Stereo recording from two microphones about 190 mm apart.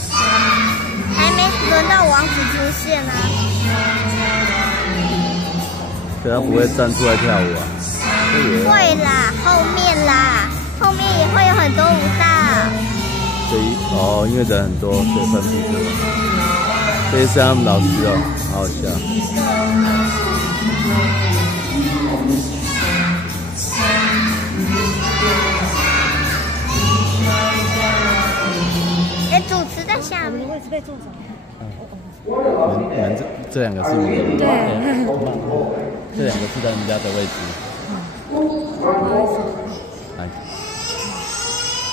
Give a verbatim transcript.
还没轮到王子出现啊！可他不会站出来跳舞啊？会啦，后面啦，后面也会有很多舞蹈。对哦，因为人很多，所以分布多。这些是他们老师哦，好好笑。哎，主持在下面。位置在做什么？嗯，你们这这两个是你的，对，这两个是人家的位置。嗯，不好意思。来。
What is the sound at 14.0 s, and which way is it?
Speech, 15° left (ahead or behind).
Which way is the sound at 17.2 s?
15° left (ahead or behind).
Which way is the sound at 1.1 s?
65° left (ahead or behind).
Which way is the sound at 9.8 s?
75° left (ahead or behind).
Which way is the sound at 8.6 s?
70° left (ahead or behind).